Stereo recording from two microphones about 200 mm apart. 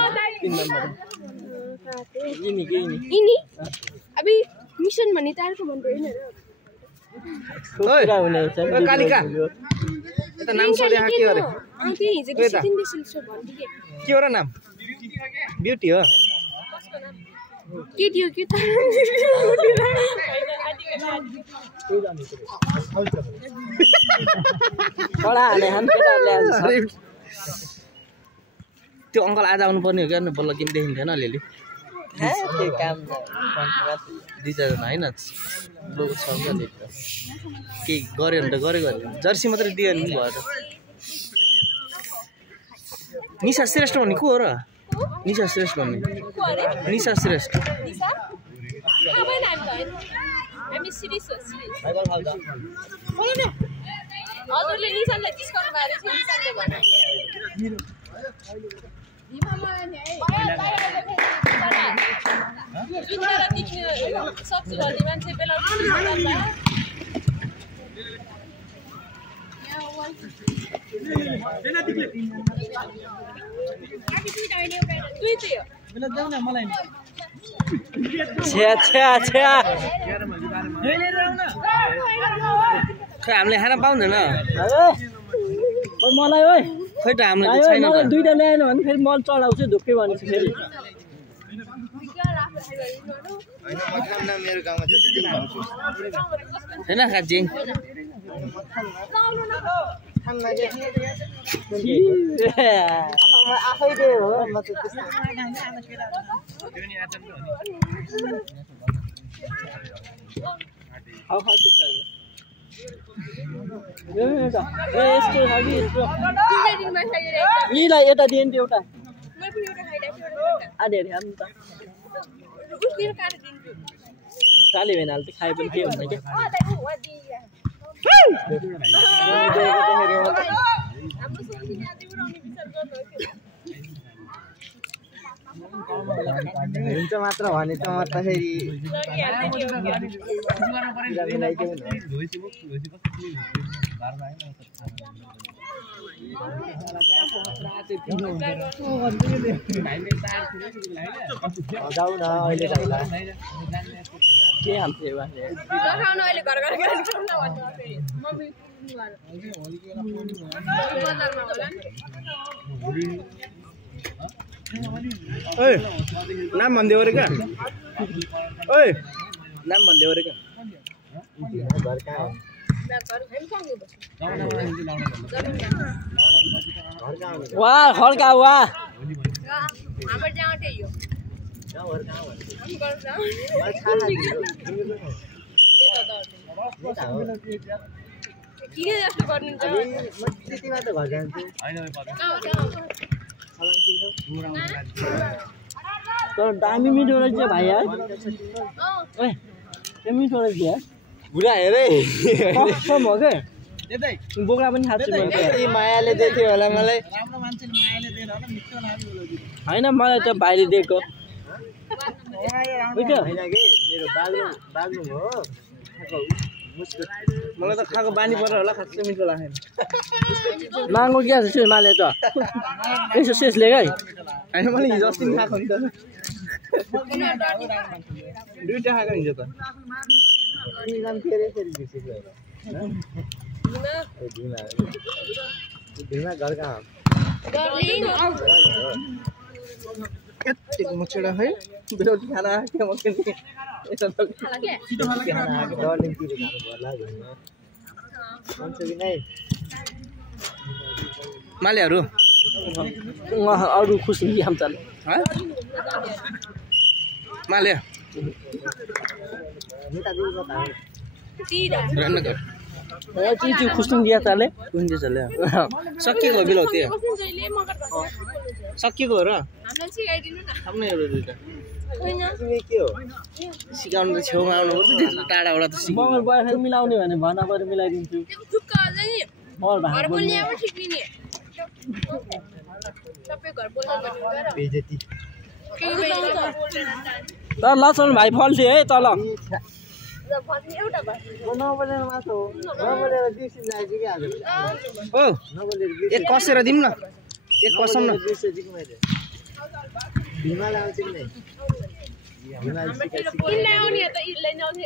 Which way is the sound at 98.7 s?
35° left (ahead or behind).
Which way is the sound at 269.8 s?
35° left (ahead or behind).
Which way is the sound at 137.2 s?
15° right (ahead or behind).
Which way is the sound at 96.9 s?
55° right (ahead or behind).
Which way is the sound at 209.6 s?
30° left (ahead or behind).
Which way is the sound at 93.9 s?
50° left (ahead or behind).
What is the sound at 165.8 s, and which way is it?
Speech, 40° right (ahead or behind).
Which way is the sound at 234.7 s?
20° left (ahead or behind).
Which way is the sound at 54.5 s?
25° left (ahead or behind).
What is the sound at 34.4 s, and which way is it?
Speech, 55° right (ahead or behind).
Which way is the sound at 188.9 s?
40° left (ahead or behind).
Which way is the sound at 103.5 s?
20° left (ahead or behind).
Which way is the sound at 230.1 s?
15° right (ahead or behind).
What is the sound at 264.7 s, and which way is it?
Speech, 55° right (ahead or behind).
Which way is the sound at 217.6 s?
55° right (ahead or behind).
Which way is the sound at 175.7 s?
15° left (ahead or behind).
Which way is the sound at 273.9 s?
40° right (ahead or behind).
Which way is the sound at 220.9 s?
15° left (ahead or behind).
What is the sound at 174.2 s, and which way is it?
Speech, 50° right (ahead or behind).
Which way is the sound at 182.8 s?
35° left (ahead or behind).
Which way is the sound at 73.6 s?
30° left (ahead or behind).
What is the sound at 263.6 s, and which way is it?
Speech, 20° left (ahead or behind).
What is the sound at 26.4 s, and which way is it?
A man's voice, 55° right (ahead or behind).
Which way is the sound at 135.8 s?
50° right (ahead or behind).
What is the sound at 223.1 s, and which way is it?
Speech, 10° left (ahead or behind).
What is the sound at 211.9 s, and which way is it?
Speech, 50° right (ahead or behind).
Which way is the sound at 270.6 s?
35° right (ahead or behind).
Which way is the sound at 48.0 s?
25° left (ahead or behind).